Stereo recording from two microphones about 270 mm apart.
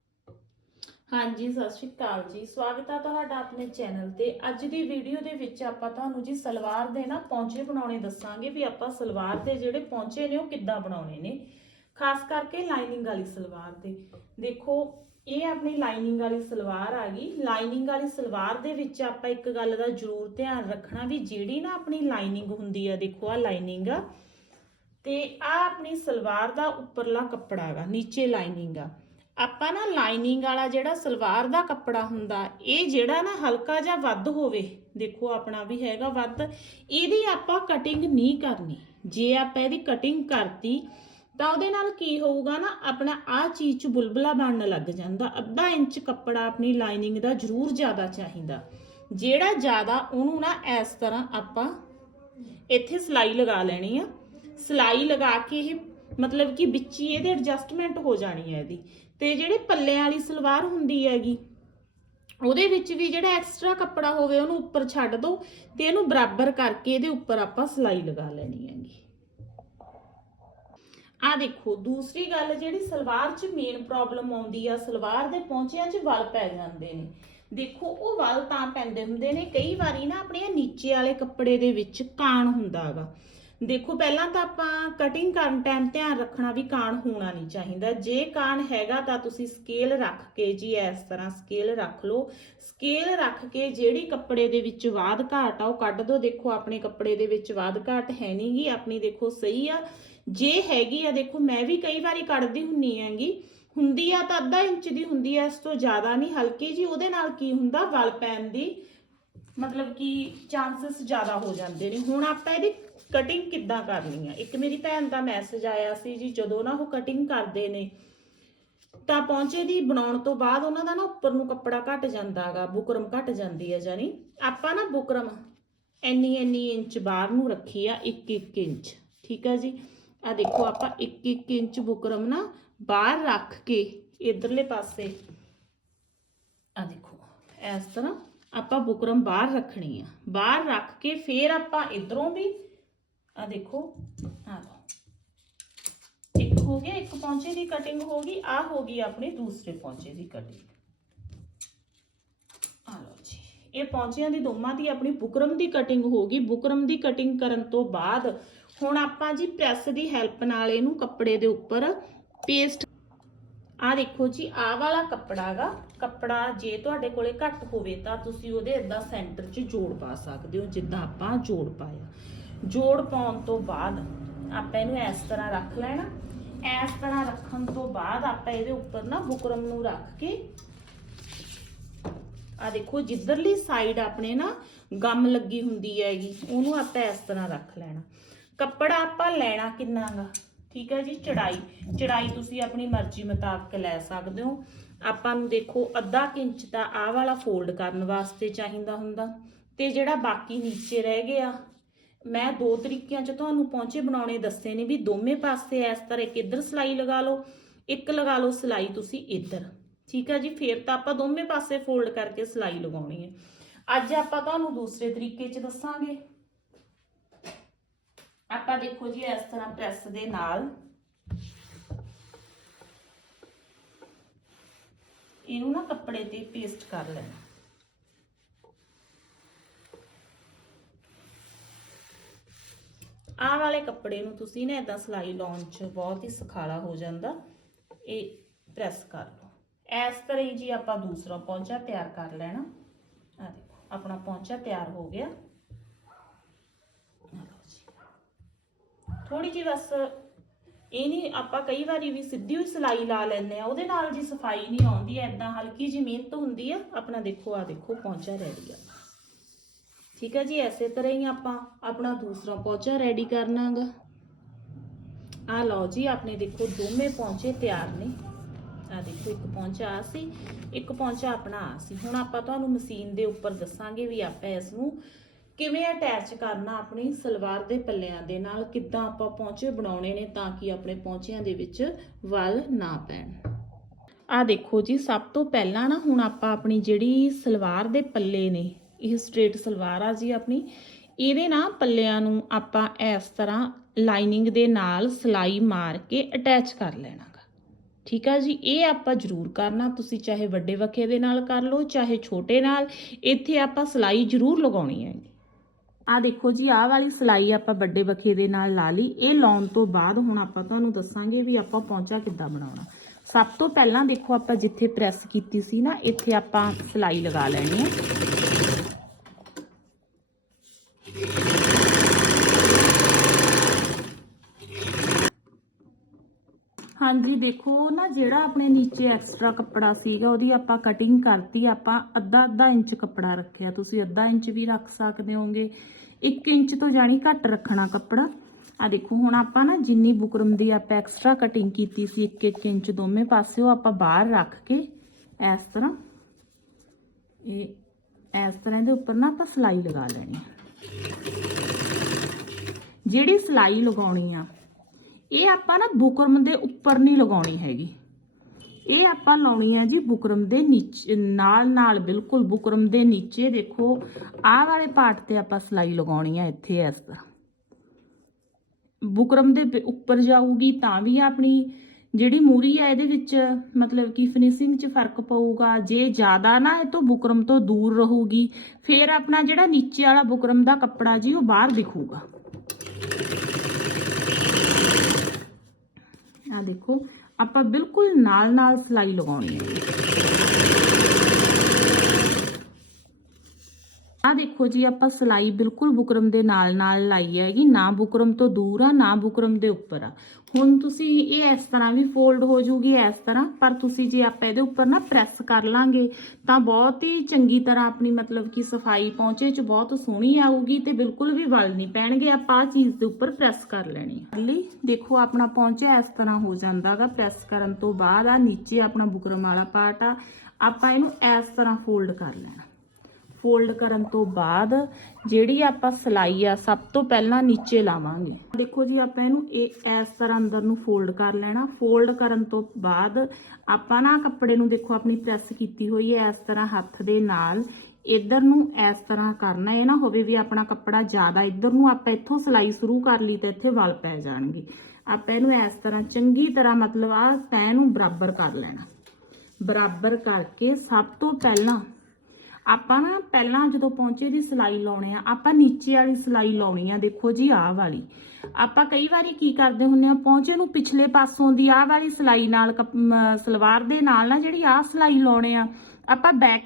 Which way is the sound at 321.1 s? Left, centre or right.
Centre.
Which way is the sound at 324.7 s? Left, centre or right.
Centre.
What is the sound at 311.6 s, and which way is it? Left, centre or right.
A woman's voice, centre.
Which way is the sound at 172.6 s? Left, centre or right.
Centre.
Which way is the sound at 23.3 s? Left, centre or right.
Centre.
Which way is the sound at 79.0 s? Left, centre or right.
Centre.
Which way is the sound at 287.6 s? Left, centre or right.
Left.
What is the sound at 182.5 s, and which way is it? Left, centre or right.
A woman's voice, centre.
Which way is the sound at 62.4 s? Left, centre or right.
Centre.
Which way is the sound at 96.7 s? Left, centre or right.
Centre.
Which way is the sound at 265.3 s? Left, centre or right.
Centre.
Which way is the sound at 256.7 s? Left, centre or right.
Centre.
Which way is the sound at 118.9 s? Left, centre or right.
Centre.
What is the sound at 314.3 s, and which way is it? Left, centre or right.
A woman's voice, centre.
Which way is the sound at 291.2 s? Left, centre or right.
Left.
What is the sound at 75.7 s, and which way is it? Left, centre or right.
A woman's voice, centre.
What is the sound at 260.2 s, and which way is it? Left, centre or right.
A woman's voice, centre.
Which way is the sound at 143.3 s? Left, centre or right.
Centre.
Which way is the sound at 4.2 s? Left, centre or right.
Centre.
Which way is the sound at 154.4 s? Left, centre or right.
Centre.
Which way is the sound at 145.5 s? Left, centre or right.
Centre.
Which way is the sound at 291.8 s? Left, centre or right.
Centre.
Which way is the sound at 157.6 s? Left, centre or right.
Centre.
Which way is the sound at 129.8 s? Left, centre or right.
Centre.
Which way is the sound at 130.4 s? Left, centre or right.
Centre.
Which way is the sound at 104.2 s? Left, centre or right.
Centre.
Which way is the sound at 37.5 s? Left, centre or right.
Left.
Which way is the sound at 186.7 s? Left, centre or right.
Centre.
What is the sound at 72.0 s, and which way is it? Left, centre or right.
A woman's voice, centre.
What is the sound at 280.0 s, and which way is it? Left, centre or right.
Speech, left.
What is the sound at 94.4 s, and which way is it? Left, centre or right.
Speech, centre.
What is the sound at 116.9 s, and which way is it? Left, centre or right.
Speech, centre.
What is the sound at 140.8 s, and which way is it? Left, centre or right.
A woman's voice, centre.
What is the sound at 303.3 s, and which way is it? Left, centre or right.
A woman's voice, centre.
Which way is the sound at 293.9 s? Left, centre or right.
Centre.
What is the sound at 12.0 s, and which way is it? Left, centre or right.
Speech, centre.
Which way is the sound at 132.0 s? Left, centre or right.
Centre.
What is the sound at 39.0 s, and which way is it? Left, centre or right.
A woman's voice, centre.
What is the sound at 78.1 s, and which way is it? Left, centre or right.
A woman's voice, centre.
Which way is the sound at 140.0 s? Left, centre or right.
Centre.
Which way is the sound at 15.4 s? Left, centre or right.
Centre.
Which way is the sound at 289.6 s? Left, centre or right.
Left.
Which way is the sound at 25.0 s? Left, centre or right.
Centre.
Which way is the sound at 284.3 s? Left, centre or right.
Centre.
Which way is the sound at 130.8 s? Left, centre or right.
Left.